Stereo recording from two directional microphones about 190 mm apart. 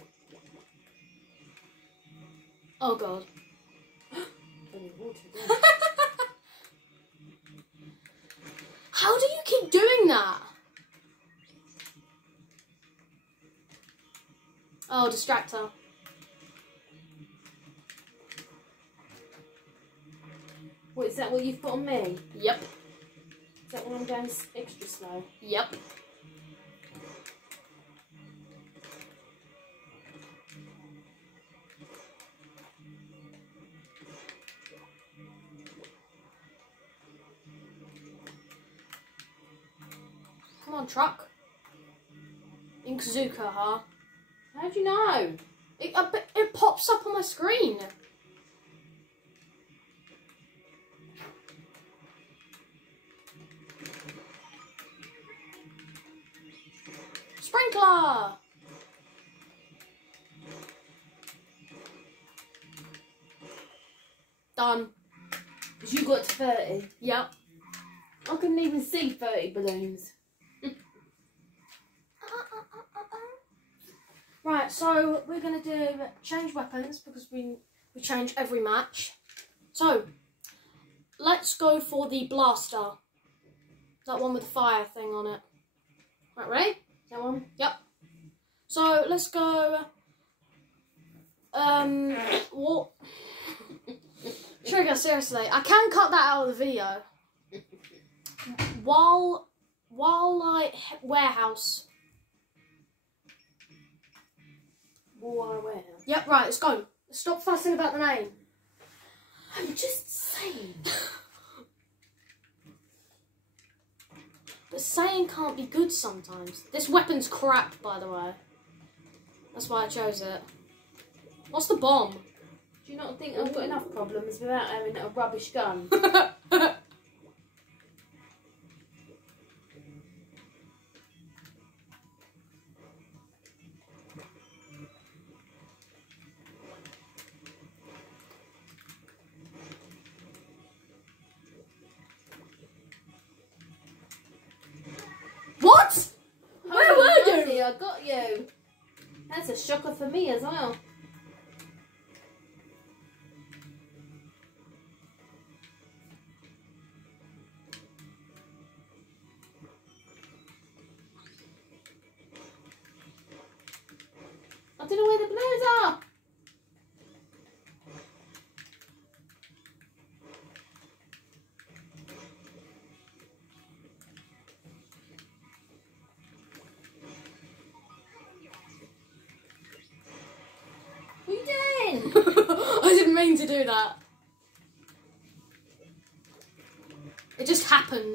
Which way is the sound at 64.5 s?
20° right (ahead or behind).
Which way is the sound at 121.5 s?
25° right (ahead or behind).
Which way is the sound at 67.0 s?
15° right (ahead or behind).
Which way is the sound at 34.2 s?
15° right (ahead or behind).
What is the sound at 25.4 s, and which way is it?
Speech, 20° right (ahead or behind).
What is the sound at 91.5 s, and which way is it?
A woman's voice, 25° right (ahead or behind).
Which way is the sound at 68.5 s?
10° left (ahead or behind).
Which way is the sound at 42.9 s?
20° right (ahead or behind).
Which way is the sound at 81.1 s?
30° right (ahead or behind).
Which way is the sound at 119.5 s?
25° right (ahead or behind).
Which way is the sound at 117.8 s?
25° right (ahead or behind).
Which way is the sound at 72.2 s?
20° right (ahead or behind).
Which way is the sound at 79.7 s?
25° right (ahead or behind).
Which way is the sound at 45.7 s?
20° right (ahead or behind).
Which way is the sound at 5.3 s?
20° right (ahead or behind).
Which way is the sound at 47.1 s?
20° right (ahead or behind).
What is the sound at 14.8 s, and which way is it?
Speech, 25° right (ahead or behind).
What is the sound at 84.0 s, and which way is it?
A woman's voice, 25° right (ahead or behind).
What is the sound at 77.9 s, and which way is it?
A woman's voice, 10° right (ahead or behind).